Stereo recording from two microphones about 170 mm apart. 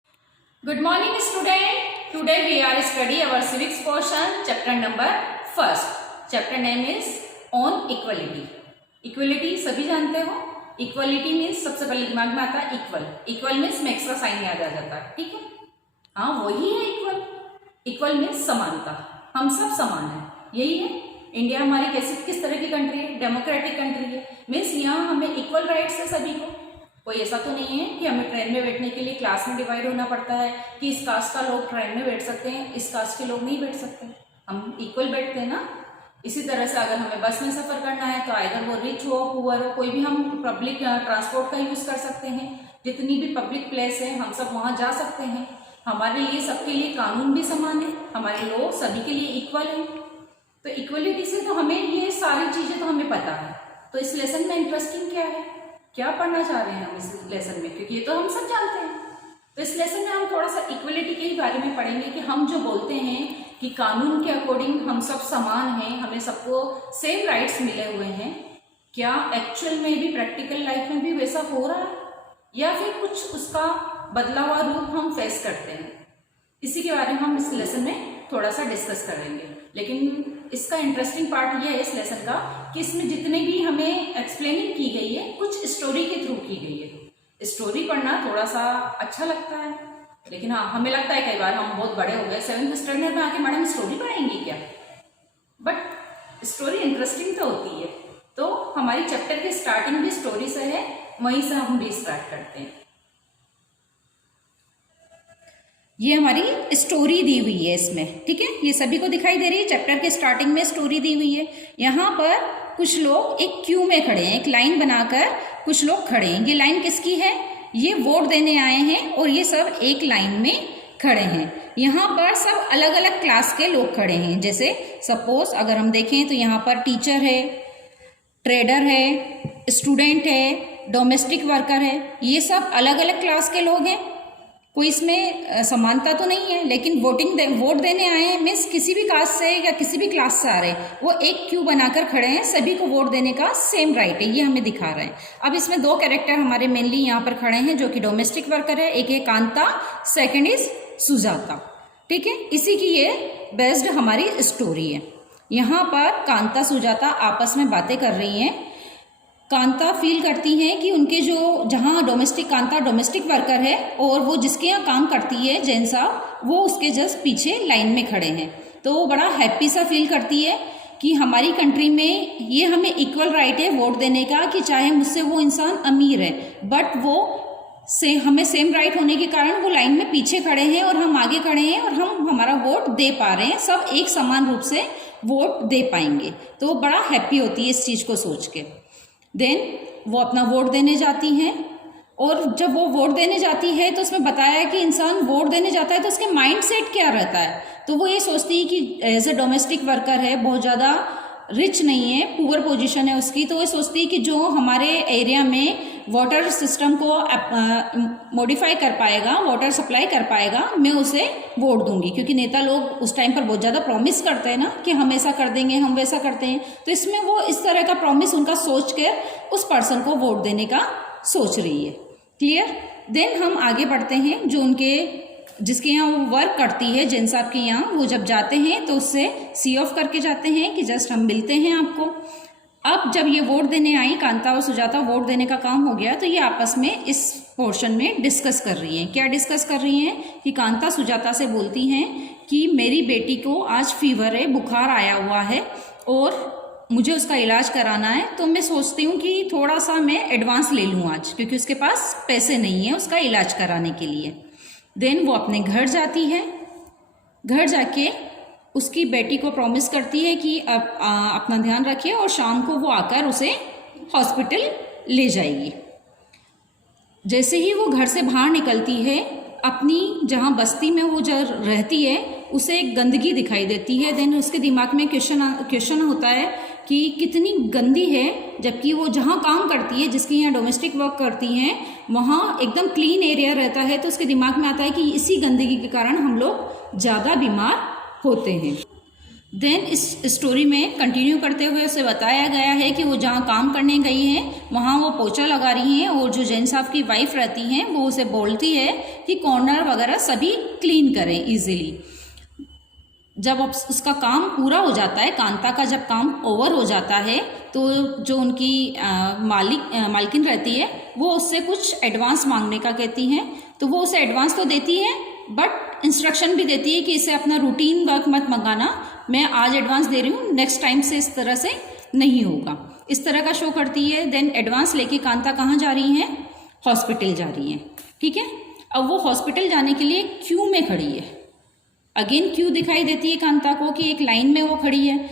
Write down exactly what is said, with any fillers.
Good morning student. Today we are study our civics portion, chapter number first. Chapter name is on equality. Equality सभी जानते हो. Equality means सबसे पहले दिमाग में आता है equal. Equal means मैक्स का साइन याद आ जाता है, ठीक है. हाँ वही है equal. Equal means समानता. हम सब समान हैं, यही है. इंडिया हमारी कैसी किस तरह की कंट्री है? डेमोक्रेटिक कंट्री है. मीन्स यहाँ हमें इक्वल राइट्स है सभी को. कोई ऐसा तो नहीं है कि हमें ट्रेन में बैठने के लिए क्लास में डिवाइड होना पड़ता है कि इस कास्ट का लोग ट्रेन में बैठ सकते हैं, इस कास्ट के लोग नहीं बैठ सकते. हम इक्वल बैठते हैं ना. इसी तरह से अगर हमें बस में सफर करना है तो आइदर वो रिच हो पुअर हो, कोई भी हम पब्लिक ट्रांसपोर्ट का यूज कर सकते हैं. जितनी भी पब्लिक प्लेस है हम सब वहाँ जा सकते हैं. हमारे लिए सबके लिए कानून भी समान है, हमारे लोग सभी के लिए इक्वल है. तो इक्वलिटी से तो हमें ये सारी चीजें तो हमें पता है. तो इस लेसन में इंटरेस्टिंग क्या है, क्या पढ़ना चाह रहे हैं हम इस लेसन में, क्योंकि ये तो हम सब जानते हैं. तो इस लेसन में हम थोड़ा सा इक्वलिटी के ही बारे में पढ़ेंगे कि हम जो बोलते हैं कि कानून के अकॉर्डिंग हम सब समान हैं, हमें सबको सेम राइट्स मिले हुए हैं, क्या एक्चुअल में भी प्रैक्टिकल लाइफ में भी वैसा हो रहा है या फिर कुछ उसका बदला हुआ रूप हम फेस करते हैं. इसी के बारे में हम इस लेसन में थोड़ा सा डिस्कस करेंगे. लेकिन इसका इंटरेस्टिंग पार्ट यह है इस लेसन का कि इसमें जितने भी हमें एक्सप्लेनिंग की गई है कुछ स्टोरी के थ्रू की गई है. स्टोरी पढ़ना थोड़ा सा अच्छा लगता है, लेकिन हाँ हमें लगता है कई बार हम बहुत बड़े हो गए, सेवेंथ स्टैंडर्ड में आके मैडम स्टोरी पढ़ाएंगी क्या. बट स्टोरी इंटरेस्टिंग तो होती है. तो हमारी चैप्टर की स्टार्टिंग भी स्टोरी से है, वहीं से हम भी स्टार्ट करते हैं. ये हमारी स्टोरी दी हुई है इसमें, ठीक है. ये सभी को दिखाई दे रही है. चैप्टर के स्टार्टिंग में स्टोरी दी हुई है. यहाँ पर कुछ लोग एक क्यू में खड़े हैं, एक लाइन बनाकर कुछ लोग खड़े हैं. ये लाइन किसकी है? ये वोट देने आए हैं और ये सब एक लाइन में खड़े हैं. यहाँ पर सब अलग अलग क्लास के लोग खड़े हैं. जैसे सपोज अगर हम देखें तो यहाँ पर टीचर है, ट्रेडर है, स्टूडेंट है, डोमेस्टिक वर्कर है. ये सब अलग अलग क्लास के लोग हैं. कोई इसमें समानता तो नहीं है, लेकिन वोटिंग दे, वोट देने आए हैं. मीन्स किसी भी कास्ट से या किसी भी क्लास से आ रहे हैं, वो एक क्यू बनाकर खड़े हैं. सभी को वोट देने का सेम राइट है, ये हमें दिखा रहे हैं. अब इसमें दो कैरेक्टर हमारे मेनली यहाँ पर खड़े हैं जो कि डोमेस्टिक वर्कर है. एक है कांता, सेकंड इज सुजाता, ठीक है. इसी की ये बेस्ड हमारी स्टोरी है. यहाँ पर कांता सुजाता आपस में बातें कर रही हैं. कांता फील करती हैं कि उनके जो जहाँ डोमेस्टिक कांता डोमेस्टिक वर्कर है और वो जिसके यहाँ काम करती है जैन साहब, वो उसके जस्ट पीछे लाइन में खड़े हैं. तो वो बड़ा हैप्पी सा फील करती है कि हमारी कंट्री में ये हमें इक्वल राइट है वोट देने का, कि चाहे मुझसे वो इंसान अमीर है बट वो से हमें सेम राइट होने के कारण वो लाइन में पीछे खड़े हैं और हम आगे खड़े हैं और हम हमारा वोट दे पा रहे हैं. सब एक समान रूप से वोट दे पाएंगे. तो वो बड़ा हैप्पी होती है इस चीज़ को सोच के। देन वो अपना वोट देने जाती हैं, और जब वो वोट देने जाती है तो उसमें बताया है कि इंसान वोट देने जाता है तो उसके माइंड सेट क्या रहता है। तो वो ये सोचती है कि एज अ डोमेस्टिक वर्कर है, बहुत ज़्यादा रिच नहीं है, पुअर पोजीशन है उसकी, तो वो सोचती है कि जो हमारे एरिया में वाटर सिस्टम को मॉडिफाई कर पाएगा, वाटर सप्लाई कर पाएगा, मैं उसे वोट दूंगी। क्योंकि नेता लोग उस टाइम पर बहुत ज़्यादा प्रॉमिस करते हैं ना कि हम ऐसा कर देंगे, हम वैसा करते हैं, तो इसमें वो इस तरह का प्रॉमिस उनका सोच कर उस पर्सन को वोट देने का सोच रही है। क्लियर। देन हम आगे बढ़ते हैं। जो उनके जिसके यहाँ वो वर्क करती है, जैन साहब के यहाँ, वो जब जाते हैं तो उससे सी ऑफ करके जाते हैं कि जस्ट हम मिलते हैं आपको। अब जब ये वोट देने आई, कांता और सुजाता, वोट देने का काम हो गया, तो ये आपस में इस पोर्शन में डिस्कस कर रही हैं। क्या डिस्कस कर रही हैं कि कांता सुजाता से बोलती हैं कि मेरी बेटी को आज फीवर है, बुखार आया हुआ है और मुझे उसका इलाज कराना है, तो मैं सोचती हूँ कि थोड़ा सा मैं एडवांस ले लूँ आज, क्योंकि उसके पास पैसे नहीं है उसका इलाज कराने के लिए। देन वो अपने घर जाती है। घर जाके उसकी बेटी को प्रॉमिस करती है कि अब आ, अपना ध्यान रखिए और शाम को वो आकर उसे हॉस्पिटल ले जाएगी। जैसे ही वो घर से बाहर निकलती है, अपनी जहाँ बस्ती में वो जो रहती है उसे एक गंदगी दिखाई देती है। देन उसके दिमाग में क्वेश्चन क्वेश्चन होता है कि कितनी गंदी है, जबकि वो जहाँ काम करती है, जिसके यहाँ डोमेस्टिक वर्क करती हैं, वहाँ एकदम क्लीन एरिया रहता है। तो उसके दिमाग में आता है कि इसी गंदगी के कारण हम लोग ज़्यादा बीमार होते हैं। देन इस स्टोरी में कंटिन्यू करते हुए उसे बताया गया है कि वो जहाँ काम करने गई हैं वहाँ वो पोछा लगा रही हैं, और जो जैन साहब की वाइफ रहती हैं वो उसे बोलती है कि कॉर्नर वगैरह सभी क्लीन करें ईजिली। जब उसका काम पूरा हो जाता है, कांता का जब काम ओवर हो जाता है, तो जो उनकी आ, मालिक आ, मालकिन रहती है वो उससे कुछ एडवांस मांगने का कहती हैं। तो वो उसे एडवांस तो देती है, बट इंस्ट्रक्शन भी देती है कि इसे अपना रूटीन वर्क मत मंगाना, मैं आज एडवांस दे रही हूँ, नेक्स्ट टाइम से इस तरह से नहीं होगा, इस तरह का शो करती है। देन एडवांस लेके कांता कहाँ जा रही हैं? हॉस्पिटल जा रही हैं। ठीक है। अब वो हॉस्पिटल जाने के लिए क्यू में खड़ी है। अगेन क्यू दिखाई देती है कांता को कि एक लाइन में वो खड़ी है।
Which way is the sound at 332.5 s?
40° right (ahead or behind).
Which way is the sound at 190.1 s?
50° right (ahead or behind).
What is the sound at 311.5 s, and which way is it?
A woman's voice, 40° right (ahead or behind).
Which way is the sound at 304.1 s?
45° right (ahead or behind).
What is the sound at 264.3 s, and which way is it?
A woman's voice, 45° right (ahead or behind).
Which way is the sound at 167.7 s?
50° right (ahead or behind).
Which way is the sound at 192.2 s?
50° right (ahead or behind).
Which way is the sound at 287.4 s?
45° right (ahead or behind).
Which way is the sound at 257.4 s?
50° right (ahead or behind).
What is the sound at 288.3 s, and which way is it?
A woman's voice, 45° right (ahead or behind).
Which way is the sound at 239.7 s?
50° right (ahead or behind).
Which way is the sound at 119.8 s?
60° right (ahead or behind).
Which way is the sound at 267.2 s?
45° right (ahead or behind).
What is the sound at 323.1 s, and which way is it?
A woman's voice, 40° right (ahead or behind).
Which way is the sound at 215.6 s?
45° right (ahead or behind).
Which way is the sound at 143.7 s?
60° right (ahead or behind).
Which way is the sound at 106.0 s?
55° right (ahead or behind).